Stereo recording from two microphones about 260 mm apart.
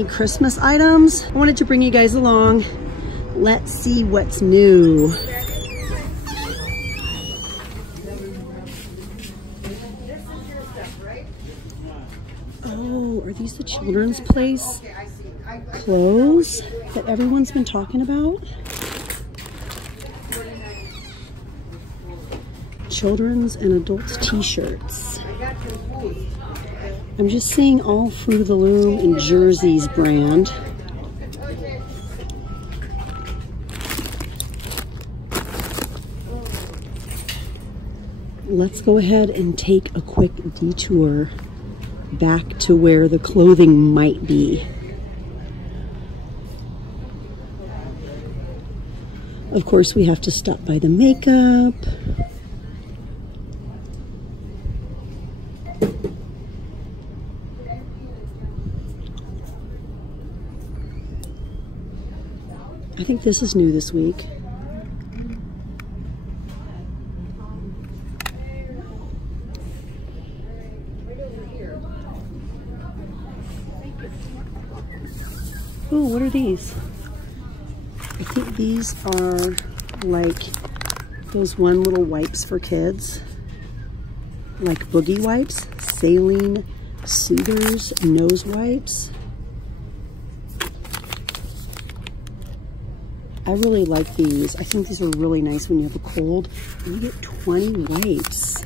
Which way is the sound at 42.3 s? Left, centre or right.
Centre.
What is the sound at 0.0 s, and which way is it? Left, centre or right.
Speech, centre.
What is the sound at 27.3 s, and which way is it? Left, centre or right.
Speech, centre.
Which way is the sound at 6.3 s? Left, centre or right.
Right.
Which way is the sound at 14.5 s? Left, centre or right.
Centre.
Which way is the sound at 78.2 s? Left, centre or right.
Centre.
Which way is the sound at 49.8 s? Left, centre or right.
Centre.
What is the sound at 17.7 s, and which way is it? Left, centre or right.
Speech, right.